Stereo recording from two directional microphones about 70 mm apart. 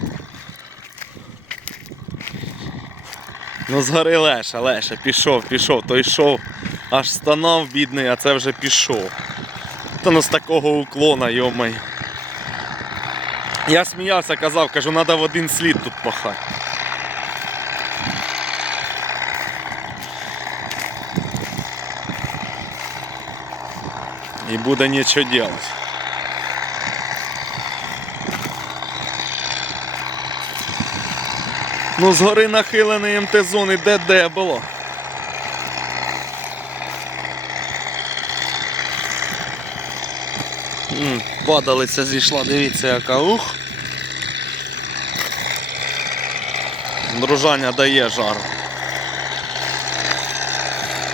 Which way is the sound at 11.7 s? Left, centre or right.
Right.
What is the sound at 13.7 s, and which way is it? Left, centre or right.
Speech, right.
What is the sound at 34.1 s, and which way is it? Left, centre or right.
Speech, centre.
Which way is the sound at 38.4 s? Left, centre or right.
Right.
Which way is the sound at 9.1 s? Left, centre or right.
Right.